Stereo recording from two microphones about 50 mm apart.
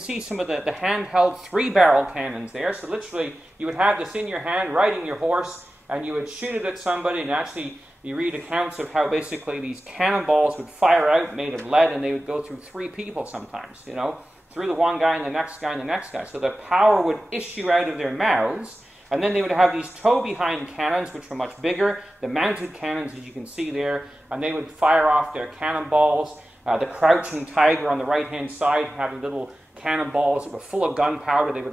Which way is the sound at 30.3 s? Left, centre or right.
Right.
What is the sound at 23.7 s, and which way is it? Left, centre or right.
A man's voice, centre.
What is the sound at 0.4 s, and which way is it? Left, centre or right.
Speech, centre.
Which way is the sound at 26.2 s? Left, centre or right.
Centre.